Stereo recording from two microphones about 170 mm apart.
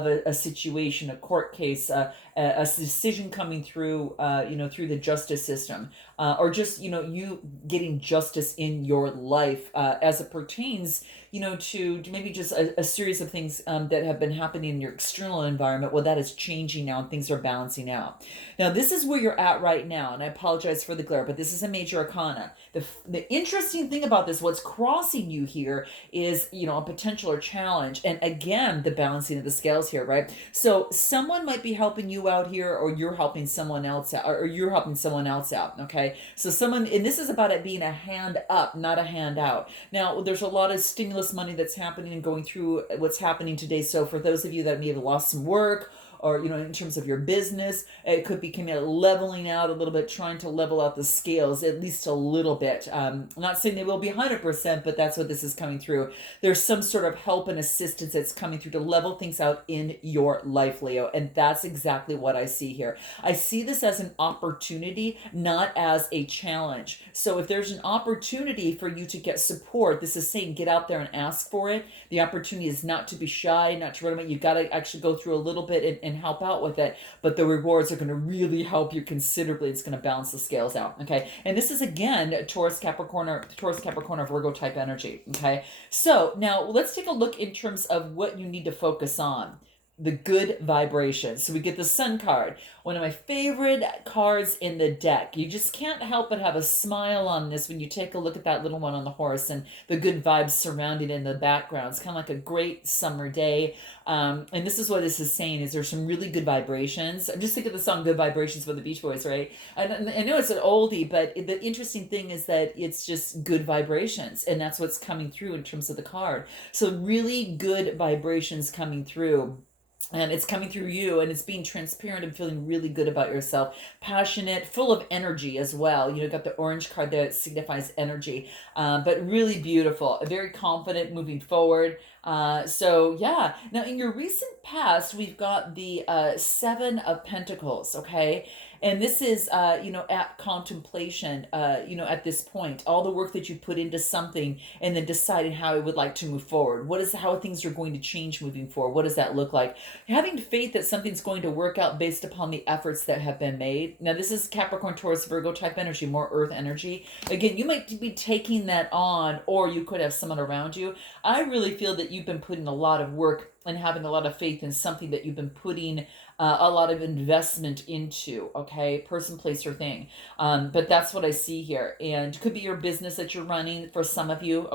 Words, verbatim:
a, a situation, a court case, uh, a, a decision coming through, uh, you know, through the justice system, uh, or just, you know, you getting justice in your life uh, as it pertains, you know, to maybe just a, a series of things um, that have been happening in your external environment. Well, that is changing now and things are balancing out. Now, this is where you're at right now, and I apologize for the glare, but this is a major arcana. The, the interesting thing about this, what's crossing you here is, you know, a potential or challenge. And again, the balancing of the scales here, right? So someone might be helping you out here, or you're helping someone else out, or you're helping someone else out, okay? So someone, and this is about it being a hand up, not a hand out. Now, there's a lot of stimulus money that's happening and going through what's happening today. So for those of you that may have lost some work, or, you know, in terms of your business, it could be kind of leveling out a little bit, trying to level out the scales at least a little bit. Um, I'm not saying they will be one hundred percent, but that's what this is coming through. There's some sort of help and assistance that's coming through to level things out in your life, Leo. And that's exactly what I see here. I see this as an opportunity, not as a challenge. So if there's an opportunity for you to get support, this is saying get out there and ask for it. The opportunity is not to be shy, not to run away. You got to actually go through a little bit and, and help out with it, but the rewards are going to really help you considerably. It's going to balance the scales out, okay? And this is, again, Taurus, Capricorn, or Taurus, Capricorn, or Virgo type energy, okay? So now let's take a look in terms of what you need to focus on. The good vibrations. So we get the Sun card, one of my favorite cards in the deck. You just can't help but have a smile on this when you take a look at that little one on the horse and the good vibes surrounding it in the background. It's kind of like a great summer day. Um, and this is what this is saying, is there's some really good vibrations. I'm just thinking of the song Good Vibrations by the Beach Boys, right? And, and I know it's an oldie, but the interesting thing is that it's just good vibrations, and that's what's coming through in terms of the card. So really good vibrations coming through. And it's coming through you, and it's being transparent and feeling really good about yourself. Passionate, full of energy as well. You know, got the orange card that signifies energy, uh, but really beautiful. Very confident moving forward. Uh, so yeah. Now in your recent past, we've got the uh, Seven of Pentacles, okay? And this is, uh, you know, at contemplation, uh, you know, at this point, all the work that you put into something and then deciding how I would like to move forward. What is, how things are going to change moving forward? What does that look like? Having faith that something's going to work out based upon the efforts that have been made. Now, this is Capricorn, Taurus, Virgo type energy, more earth energy. Again, you might be taking that on, or you could have someone around you. I really feel that you've been putting a lot of work and having a lot of faith in something that you've been putting uh, a lot of investment into, okay? Person, place, or thing. Um, but that's what I see here. And it could be your business that you're running for some of you.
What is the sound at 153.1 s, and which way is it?
Speech, 35° left (ahead or behind).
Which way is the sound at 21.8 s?
30° left (ahead or behind).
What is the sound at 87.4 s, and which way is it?
Speech, 35° left (ahead or behind).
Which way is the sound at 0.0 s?
30° left (ahead or behind).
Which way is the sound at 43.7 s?
30° left (ahead or behind).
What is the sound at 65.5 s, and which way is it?
Speech, 35° left (ahead or behind).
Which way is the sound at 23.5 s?
25° left (ahead or behind).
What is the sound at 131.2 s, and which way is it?
Speech, 30° left (ahead or behind).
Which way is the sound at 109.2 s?
30° left (ahead or behind).